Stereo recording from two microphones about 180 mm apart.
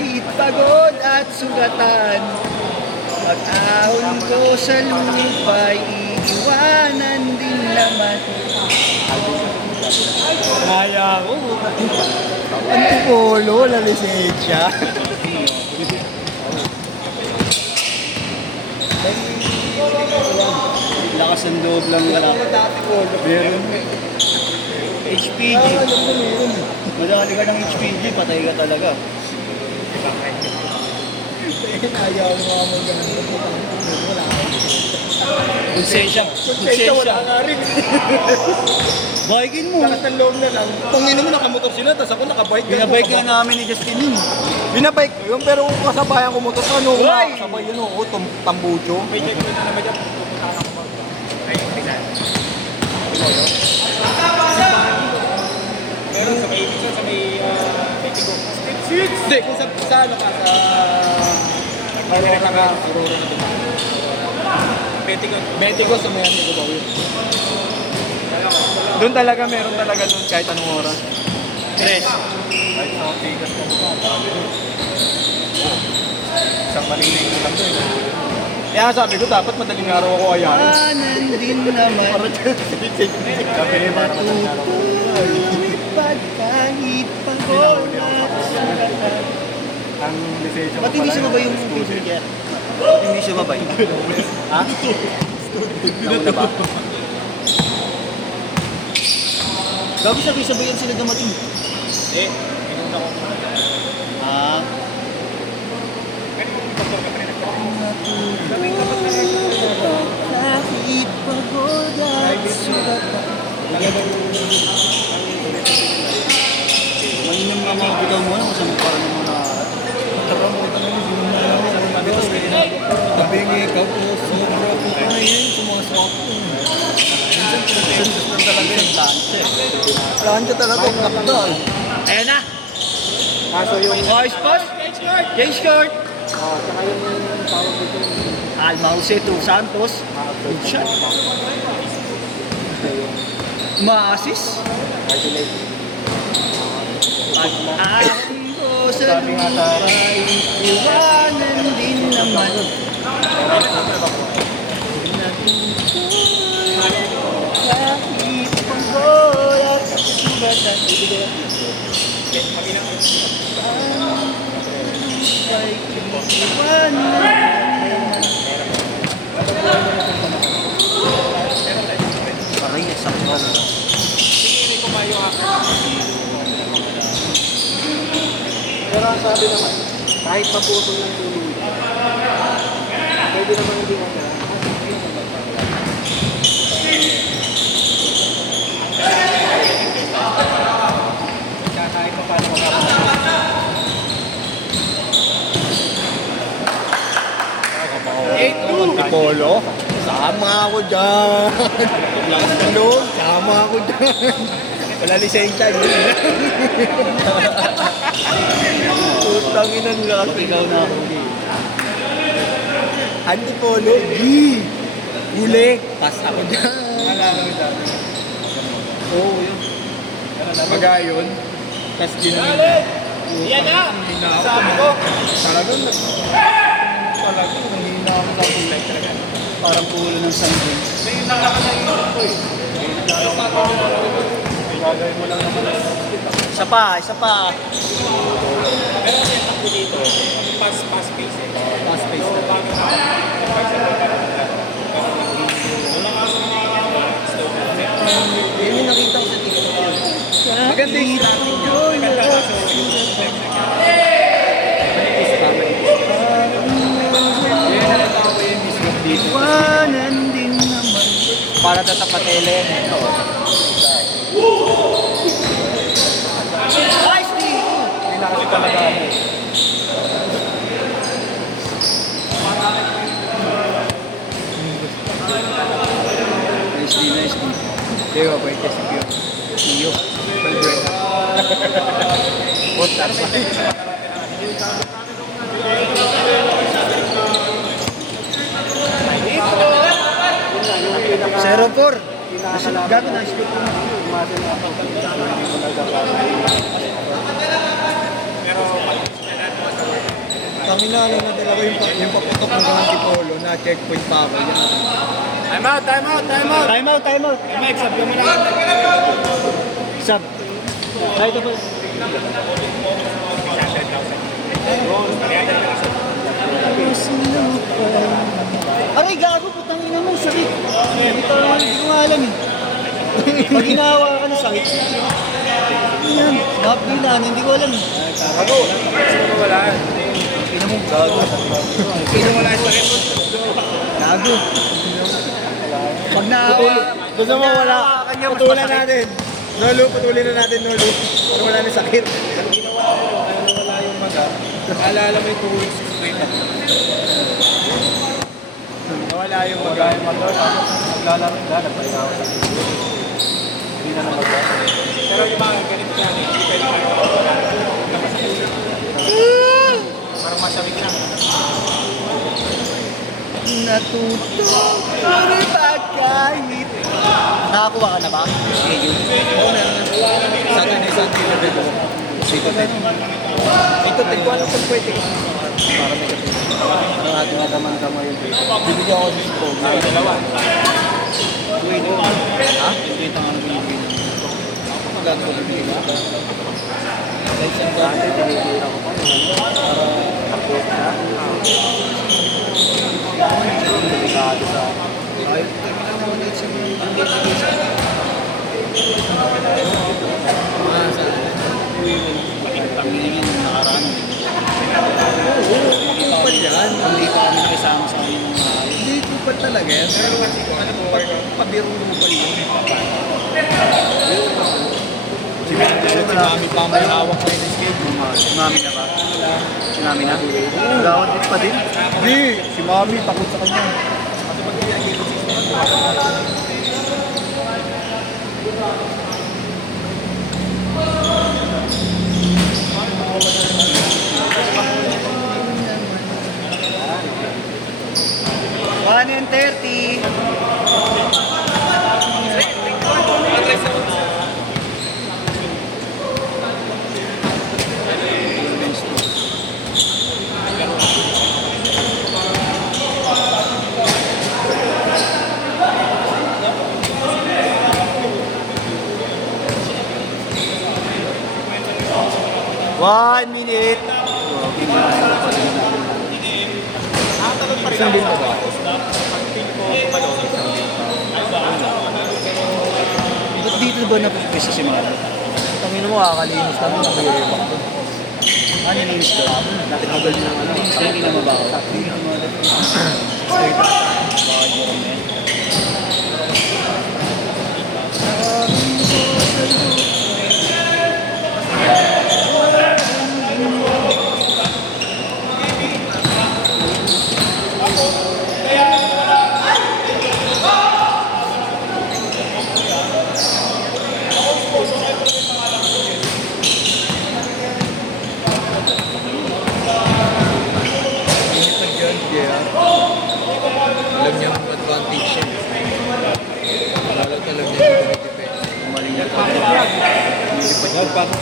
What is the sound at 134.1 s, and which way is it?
A woman's voice, 50° right (ahead or behind).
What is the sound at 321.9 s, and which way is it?
Speech, 40° left (ahead or behind).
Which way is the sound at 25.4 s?
50° left (ahead or behind).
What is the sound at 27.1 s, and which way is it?
Speech, 50° left (ahead or behind).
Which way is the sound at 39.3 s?
50° left (ahead or behind).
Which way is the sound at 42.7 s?
45° left (ahead or behind).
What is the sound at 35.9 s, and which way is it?
Speech, 45° left (ahead or behind).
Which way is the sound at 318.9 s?
40° left (ahead or behind).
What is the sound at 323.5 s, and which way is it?
Speech, 40° left (ahead or behind).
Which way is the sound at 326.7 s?
35° left (ahead or behind).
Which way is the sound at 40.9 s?
80° left.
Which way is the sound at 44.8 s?
15° right (ahead or behind).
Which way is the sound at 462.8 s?
25° left (ahead or behind).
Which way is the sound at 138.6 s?
50° right (ahead or behind).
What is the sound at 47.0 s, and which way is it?
Speech, 50° right (ahead or behind).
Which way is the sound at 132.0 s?
50° right (ahead or behind).